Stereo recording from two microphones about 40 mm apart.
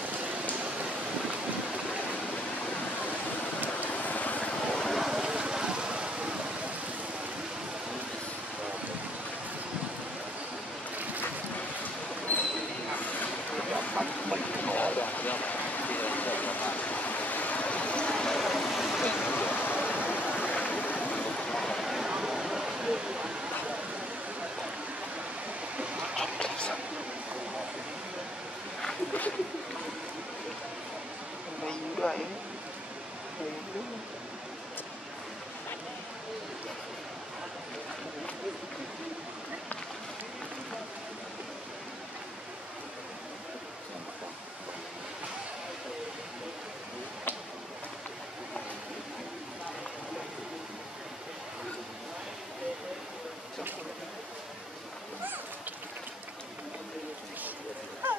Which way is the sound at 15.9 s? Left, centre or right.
Left.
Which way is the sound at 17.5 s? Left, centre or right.
Left.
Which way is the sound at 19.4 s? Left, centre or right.
Left.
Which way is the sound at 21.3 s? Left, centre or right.
Centre.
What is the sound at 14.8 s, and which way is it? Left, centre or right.
Vehicle, left.